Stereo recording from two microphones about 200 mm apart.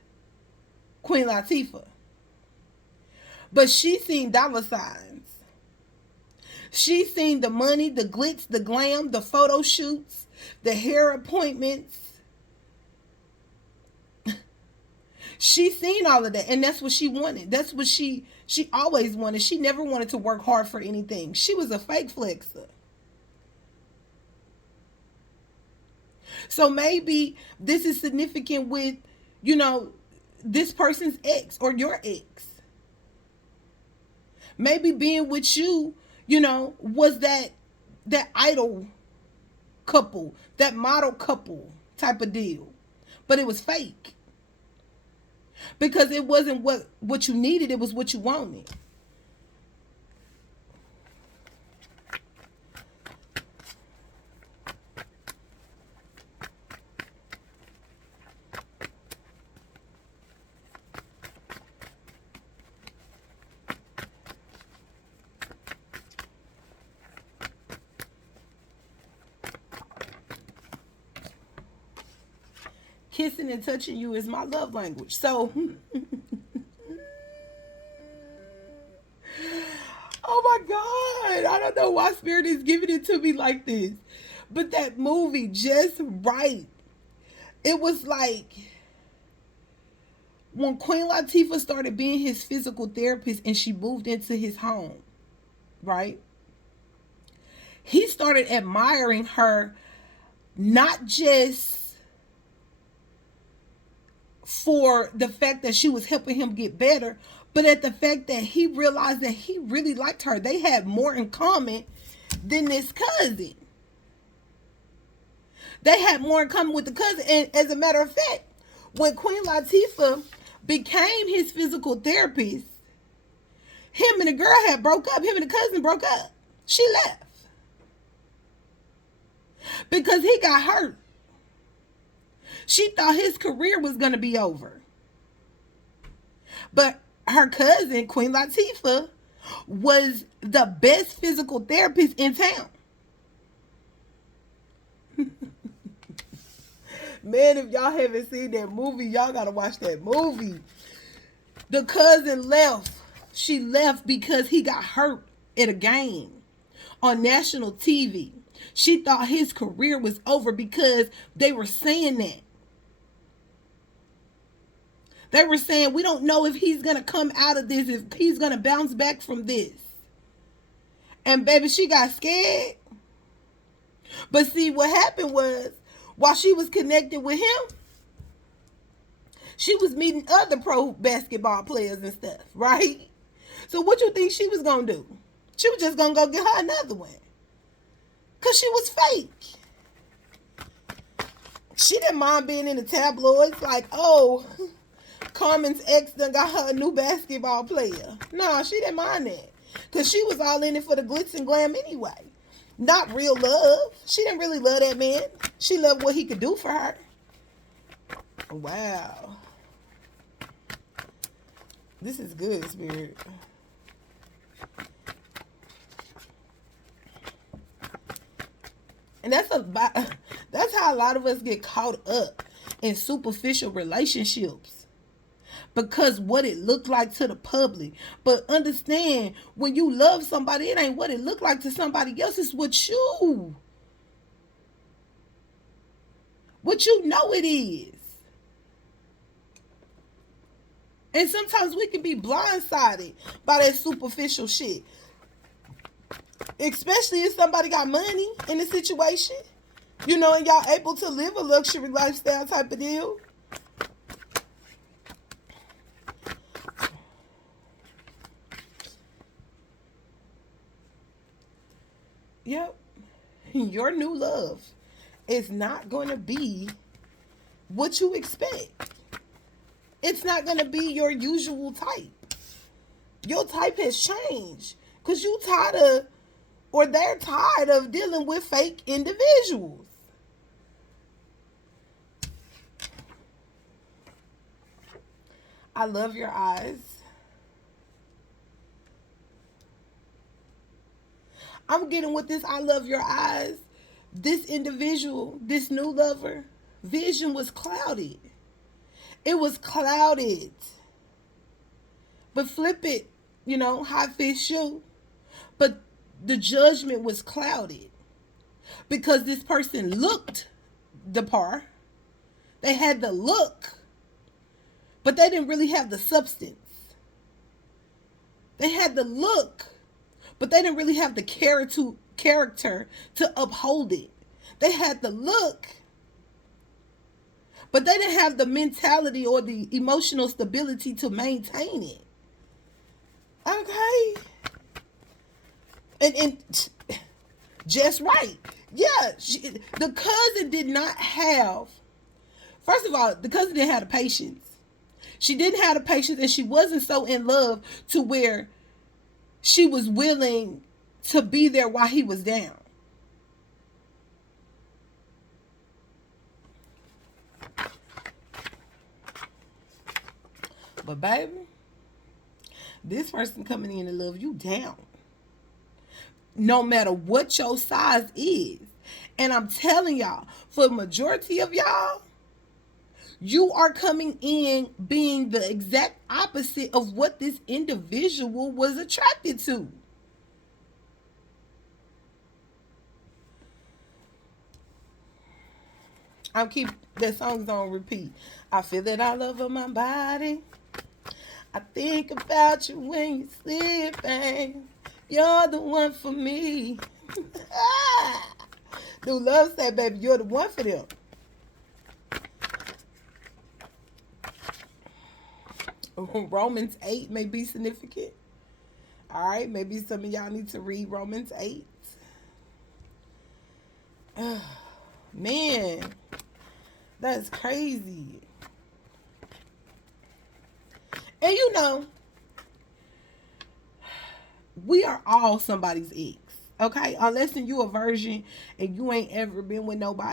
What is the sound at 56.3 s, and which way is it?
Shuffling cards, 5° right (ahead or behind).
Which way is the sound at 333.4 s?
20° left (ahead or behind).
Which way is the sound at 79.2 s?
25° left (ahead or behind).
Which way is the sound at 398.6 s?
20° left (ahead or behind).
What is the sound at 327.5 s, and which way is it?
A woman's voice, 25° left (ahead or behind).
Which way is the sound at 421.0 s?
20° left (ahead or behind).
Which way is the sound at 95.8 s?
25° left (ahead or behind).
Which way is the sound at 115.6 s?
25° left (ahead or behind).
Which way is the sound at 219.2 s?
20° left (ahead or behind).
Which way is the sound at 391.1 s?
20° left (ahead or behind).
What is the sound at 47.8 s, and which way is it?
Speech, 25° left (ahead or behind).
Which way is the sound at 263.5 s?
25° left (ahead or behind).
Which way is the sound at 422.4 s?
15° right (ahead or behind).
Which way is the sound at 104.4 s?
25° left (ahead or behind).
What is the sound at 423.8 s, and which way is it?
Gasp, 25° left (ahead or behind).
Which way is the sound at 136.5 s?
25° left (ahead or behind).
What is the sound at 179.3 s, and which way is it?
A woman's voice, 20° left (ahead or behind).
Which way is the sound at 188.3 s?
25° left (ahead or behind).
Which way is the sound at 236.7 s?
25° left (ahead or behind).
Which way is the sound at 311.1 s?
25° left (ahead or behind).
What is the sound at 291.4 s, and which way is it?
A woman's voice, 20° left (ahead or behind).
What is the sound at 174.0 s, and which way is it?
A woman's voice, 25° left (ahead or behind).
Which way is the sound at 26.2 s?
25° left (ahead or behind).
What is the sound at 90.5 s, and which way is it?
Speech, 30° left (ahead or behind).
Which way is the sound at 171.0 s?
25° left (ahead or behind).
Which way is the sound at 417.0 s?
20° left (ahead or behind).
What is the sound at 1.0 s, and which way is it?
A woman's voice, 25° left (ahead or behind).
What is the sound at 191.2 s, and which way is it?
Speech, 10° left (ahead or behind).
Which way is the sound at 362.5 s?
25° left (ahead or behind).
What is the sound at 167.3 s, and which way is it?
A woman's voice, 25° left (ahead or behind).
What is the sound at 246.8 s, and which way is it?
Speech, 20° left (ahead or behind).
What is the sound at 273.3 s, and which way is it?
Speech, 20° left (ahead or behind).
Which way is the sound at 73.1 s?
25° left (ahead or behind).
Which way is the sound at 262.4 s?
25° left (ahead or behind).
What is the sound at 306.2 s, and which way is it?
Speech, 25° left (ahead or behind).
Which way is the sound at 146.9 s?
20° left (ahead or behind).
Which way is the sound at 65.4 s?
Centre (ahead or behind).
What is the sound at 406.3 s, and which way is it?
Speech, 25° left (ahead or behind).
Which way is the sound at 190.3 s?
Centre (ahead or behind).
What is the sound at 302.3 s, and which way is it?
Speech, 25° left (ahead or behind).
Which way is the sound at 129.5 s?
25° left (ahead or behind).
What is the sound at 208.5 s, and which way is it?
Speech, 20° left (ahead or behind).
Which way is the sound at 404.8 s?
25° left (ahead or behind).